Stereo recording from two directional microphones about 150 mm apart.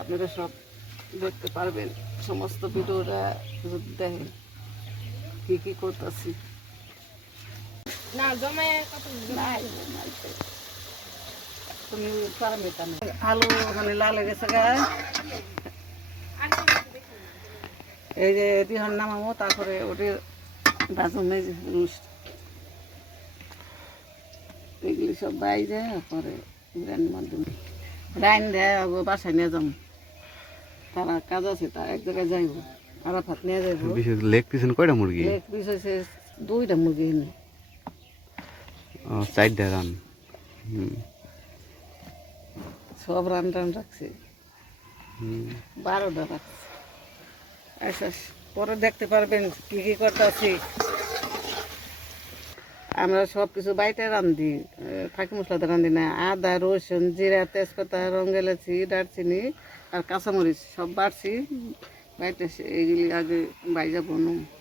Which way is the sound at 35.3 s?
40° left (ahead or behind).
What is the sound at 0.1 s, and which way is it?
Speech, 20° right (ahead or behind).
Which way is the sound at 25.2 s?
30° left (ahead or behind).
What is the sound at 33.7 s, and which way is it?
Speech, 5° right (ahead or behind).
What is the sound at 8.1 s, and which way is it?
Speech, 35° right (ahead or behind).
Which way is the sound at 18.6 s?
35° right (ahead or behind).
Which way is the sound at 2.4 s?
30° right (ahead or behind).